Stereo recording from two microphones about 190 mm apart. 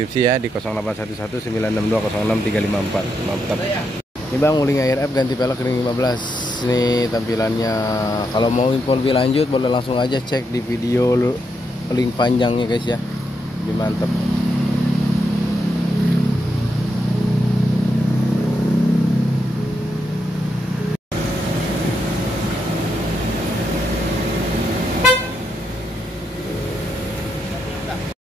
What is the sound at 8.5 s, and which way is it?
Speech, 35° left (ahead or behind).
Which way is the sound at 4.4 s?
15° left (ahead or behind).